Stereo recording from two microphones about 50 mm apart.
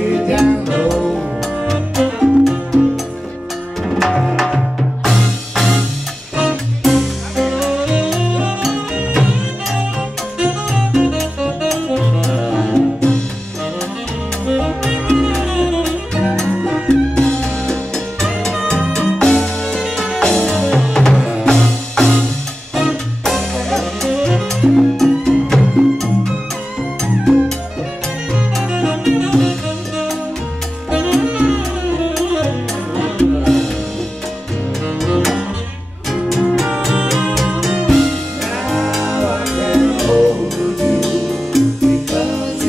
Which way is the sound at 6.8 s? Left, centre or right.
Centre.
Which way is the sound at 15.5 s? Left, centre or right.
Centre.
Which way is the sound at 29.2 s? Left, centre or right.
Centre.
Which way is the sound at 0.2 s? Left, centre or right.
Centre.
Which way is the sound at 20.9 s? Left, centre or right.
Centre.